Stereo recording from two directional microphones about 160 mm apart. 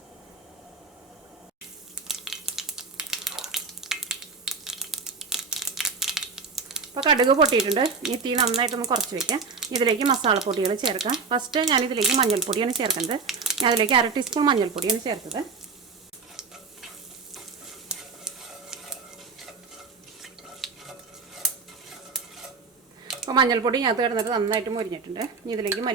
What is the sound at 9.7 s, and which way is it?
Speech, 30° right (ahead or behind).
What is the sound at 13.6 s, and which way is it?
Speech, 30° right (ahead or behind).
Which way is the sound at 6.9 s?
30° right (ahead or behind).